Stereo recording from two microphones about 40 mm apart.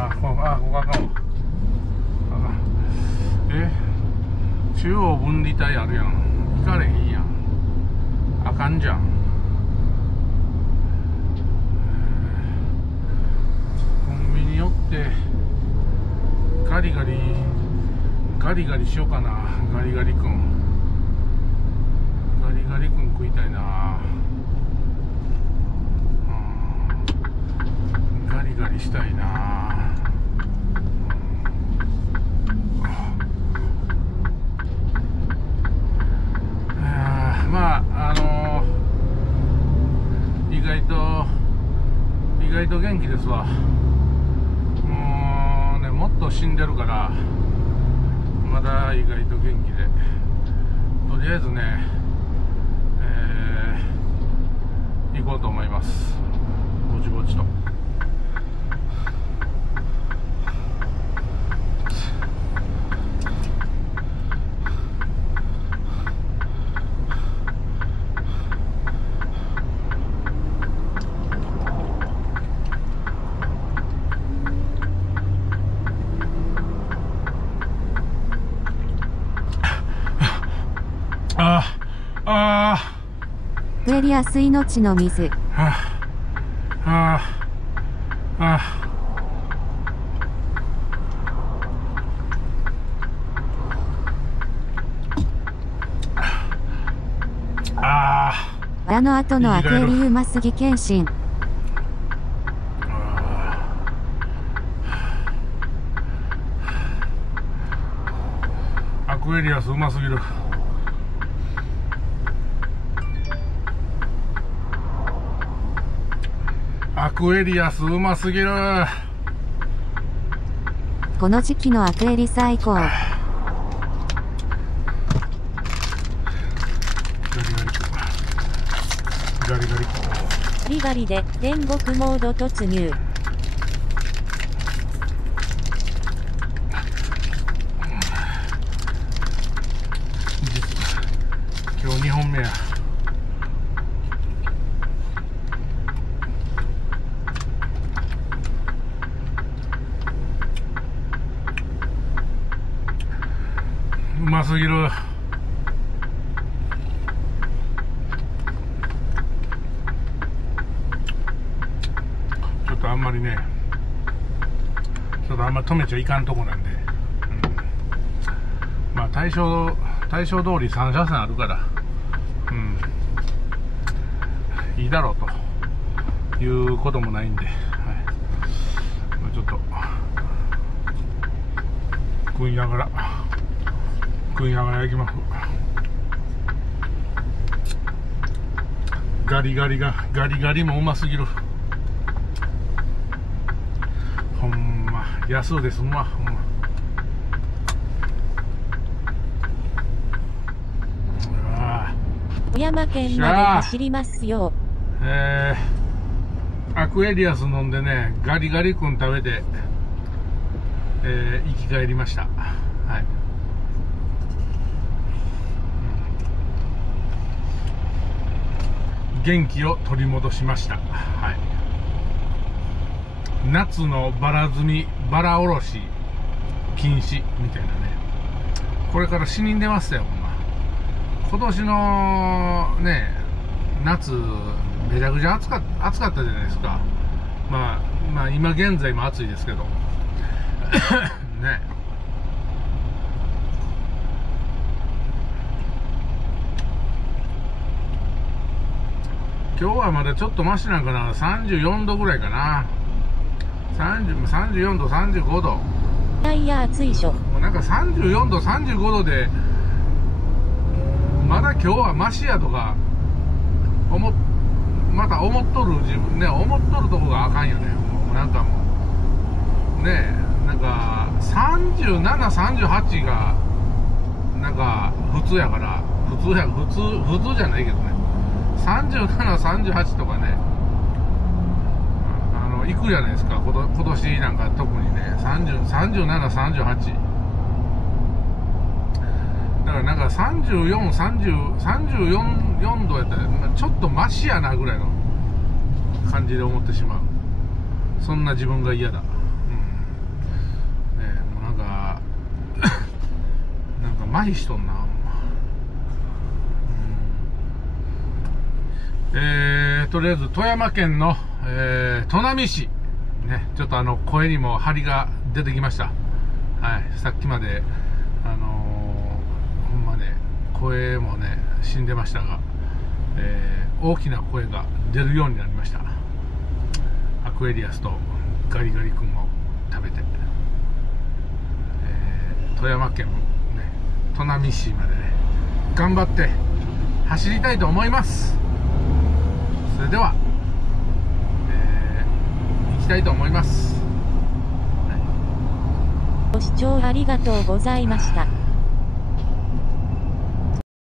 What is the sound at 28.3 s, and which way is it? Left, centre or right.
Vehicle, right.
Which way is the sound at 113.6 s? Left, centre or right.
Right.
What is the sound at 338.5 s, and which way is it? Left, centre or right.
Vehicle, right.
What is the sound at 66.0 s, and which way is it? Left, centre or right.
Vehicle, right.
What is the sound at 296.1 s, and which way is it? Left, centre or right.
Speech, centre.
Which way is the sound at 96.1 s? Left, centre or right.
Centre.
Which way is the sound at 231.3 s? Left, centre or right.
Centre.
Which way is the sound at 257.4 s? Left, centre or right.
Centre.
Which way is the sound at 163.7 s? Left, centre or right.
Right.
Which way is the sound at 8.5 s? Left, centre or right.
Right.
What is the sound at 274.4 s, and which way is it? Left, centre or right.
Speech, centre.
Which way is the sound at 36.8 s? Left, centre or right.
Right.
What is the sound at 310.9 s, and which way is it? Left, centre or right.
Speech, centre.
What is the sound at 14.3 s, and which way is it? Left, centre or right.
Vehicle, right.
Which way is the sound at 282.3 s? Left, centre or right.
Centre.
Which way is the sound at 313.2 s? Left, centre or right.
Centre.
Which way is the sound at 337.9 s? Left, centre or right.
Centre.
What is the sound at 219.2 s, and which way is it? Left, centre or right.
A man's voice, centre.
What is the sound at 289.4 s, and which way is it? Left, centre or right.
Vehicle, centre.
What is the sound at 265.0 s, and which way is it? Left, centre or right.
Speech, centre.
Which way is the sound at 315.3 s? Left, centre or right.
Centre.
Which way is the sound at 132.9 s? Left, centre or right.
Centre.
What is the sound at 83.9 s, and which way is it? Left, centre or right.
A woman's voice, centre.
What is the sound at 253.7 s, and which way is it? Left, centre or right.
Speech, right.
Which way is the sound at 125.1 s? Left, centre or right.
Centre.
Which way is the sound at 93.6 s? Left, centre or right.
Right.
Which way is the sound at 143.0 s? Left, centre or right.
Right.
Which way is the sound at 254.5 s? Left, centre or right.
Centre.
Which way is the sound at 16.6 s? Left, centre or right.
Right.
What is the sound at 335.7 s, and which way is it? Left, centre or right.
A man's voice, centre.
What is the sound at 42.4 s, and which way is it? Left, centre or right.
Vehicle, right.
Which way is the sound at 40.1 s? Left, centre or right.
Centre.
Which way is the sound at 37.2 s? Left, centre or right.
Centre.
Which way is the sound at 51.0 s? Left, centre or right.
Right.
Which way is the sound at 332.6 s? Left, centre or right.
Centre.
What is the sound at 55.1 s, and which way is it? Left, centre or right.
Speech, right.